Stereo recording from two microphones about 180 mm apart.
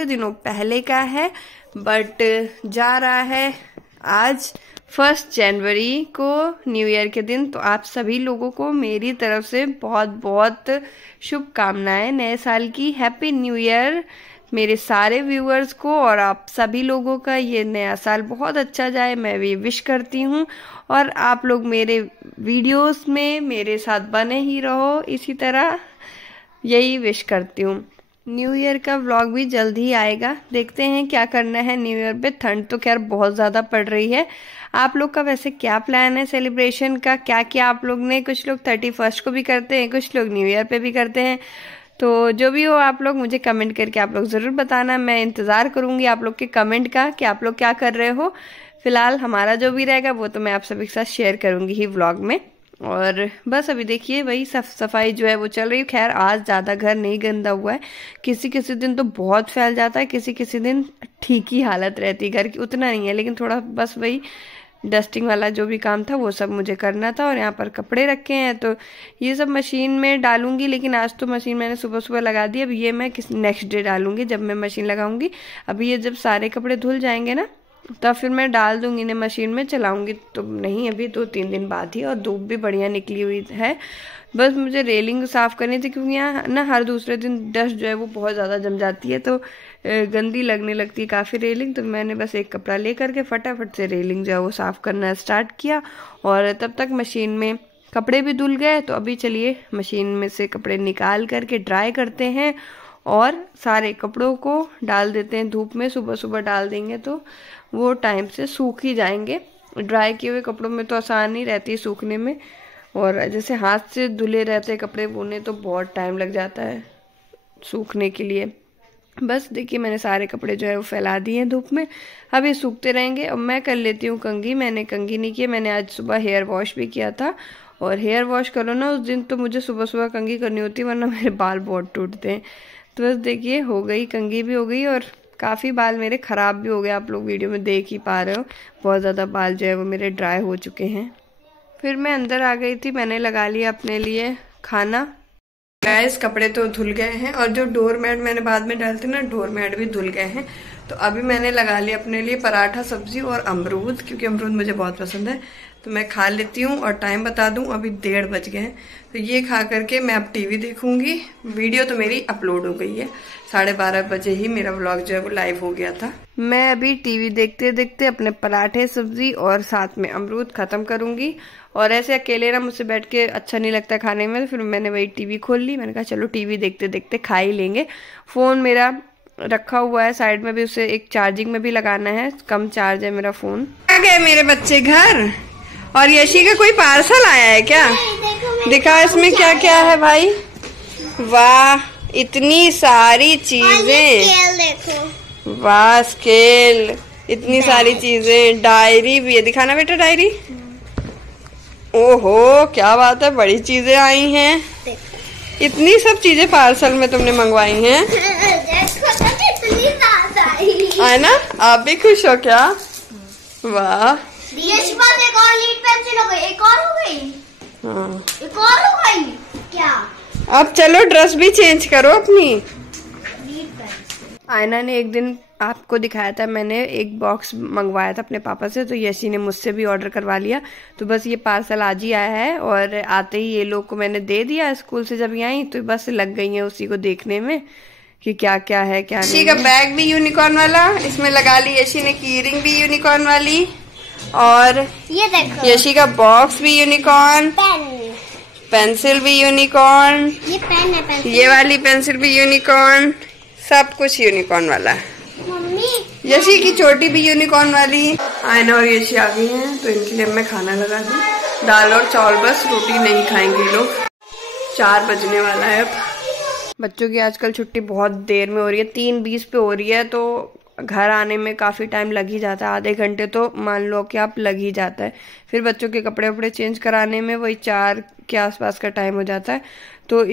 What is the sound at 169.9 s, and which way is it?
A woman's voice, 5° left (ahead or behind).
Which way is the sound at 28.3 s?
20° left (ahead or behind).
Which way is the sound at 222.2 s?
30° left (ahead or behind).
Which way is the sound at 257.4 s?
20° left (ahead or behind).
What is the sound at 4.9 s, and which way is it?
Speech, centre (ahead or behind).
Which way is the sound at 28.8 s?
Centre (ahead or behind).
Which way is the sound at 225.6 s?
15° left (ahead or behind).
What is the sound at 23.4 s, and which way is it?
A woman's voice, 5° right (ahead or behind).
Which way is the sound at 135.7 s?
15° left (ahead or behind).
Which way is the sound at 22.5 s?
20° left (ahead or behind).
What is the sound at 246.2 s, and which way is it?
A woman's voice, 10° left (ahead or behind).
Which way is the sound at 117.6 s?
Centre (ahead or behind).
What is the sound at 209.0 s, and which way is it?
Children playing, 60° right (ahead or behind).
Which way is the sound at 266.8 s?
25° left (ahead or behind).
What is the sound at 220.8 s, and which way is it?
A woman's voice, centre (ahead or behind).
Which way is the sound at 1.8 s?
Centre (ahead or behind).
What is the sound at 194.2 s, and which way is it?
A child's voice, 70° right (ahead or behind).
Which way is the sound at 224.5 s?
15° left (ahead or behind).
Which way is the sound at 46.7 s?
Centre (ahead or behind).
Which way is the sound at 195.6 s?
Centre (ahead or behind).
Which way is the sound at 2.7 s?
15° left (ahead or behind).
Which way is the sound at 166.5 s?
15° left (ahead or behind).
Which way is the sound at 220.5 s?
15° right (ahead or behind).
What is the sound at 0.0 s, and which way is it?
Speech, 5° left (ahead or behind).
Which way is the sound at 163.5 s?
Centre (ahead or behind).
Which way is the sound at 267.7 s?
5° left (ahead or behind).